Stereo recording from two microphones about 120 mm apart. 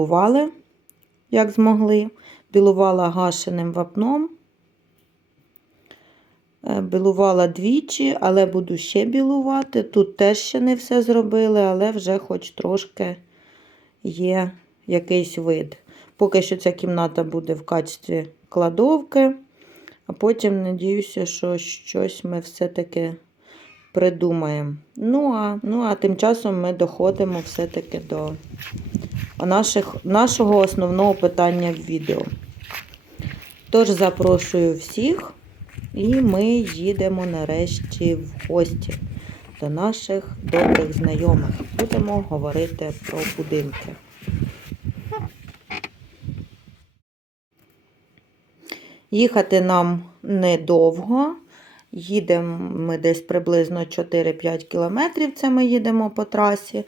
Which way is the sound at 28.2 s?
15° right (ahead or behind).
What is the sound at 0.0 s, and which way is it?
Speech, 40° right (ahead or behind).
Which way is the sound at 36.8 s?
40° right (ahead or behind).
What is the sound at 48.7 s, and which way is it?
Speech, 40° right (ahead or behind).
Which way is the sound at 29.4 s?
35° right (ahead or behind).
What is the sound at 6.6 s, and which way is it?
Speech, 35° right (ahead or behind).